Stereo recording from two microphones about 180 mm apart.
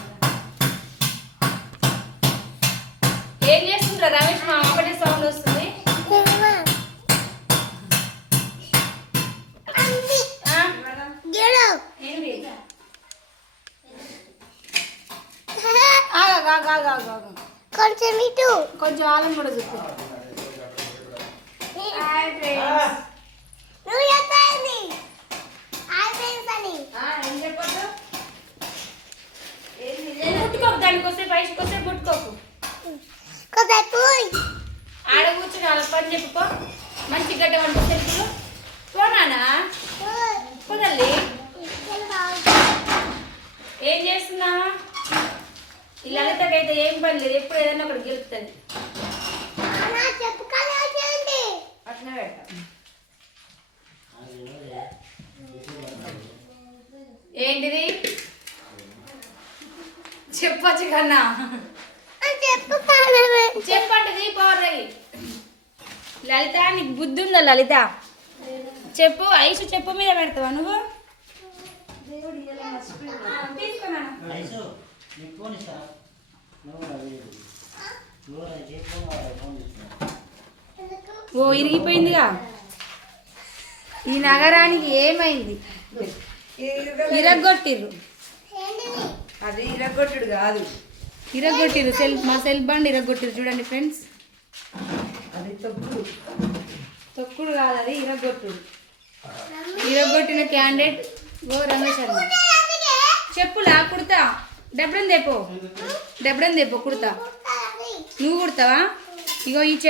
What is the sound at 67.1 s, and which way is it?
A woman's voice, 20° left (ahead or behind).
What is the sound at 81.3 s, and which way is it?
A woman's voice, 35° right (ahead or behind).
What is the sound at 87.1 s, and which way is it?
A woman's voice, 20° right (ahead or behind).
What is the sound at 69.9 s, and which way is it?
A woman's voice, 25° left (ahead or behind).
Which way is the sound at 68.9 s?
45° left (ahead or behind).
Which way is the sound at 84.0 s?
10° right (ahead or behind).